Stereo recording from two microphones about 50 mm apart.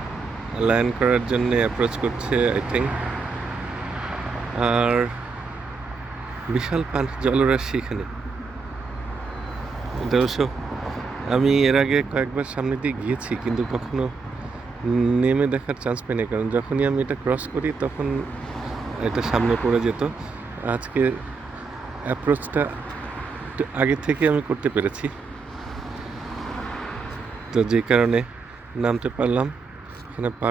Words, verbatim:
Land করার জন্য approach করছে আই থিঙ্ক। আর বিশাল পানি জলরাশি এখানে। এটা অবশ্য আমি এর আগে কয়েকবার সামনে দিয়ে গিয়েছি, কিন্তু কখনো নেমে দেখার চান্স পাইনি, কারণ যখনই আমি এটা ক্রস করি তখন এটা সামনে পড়ে যেত। আজকে অ্যাপ্রোচটা আগে থেকে আমি করতে পেরেছি, তো যে কারণে নামতে পারলাম। এখানে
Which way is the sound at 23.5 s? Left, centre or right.
Right.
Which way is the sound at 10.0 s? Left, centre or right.
Centre.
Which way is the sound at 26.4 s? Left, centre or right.
Centre.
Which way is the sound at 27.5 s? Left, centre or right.
Centre.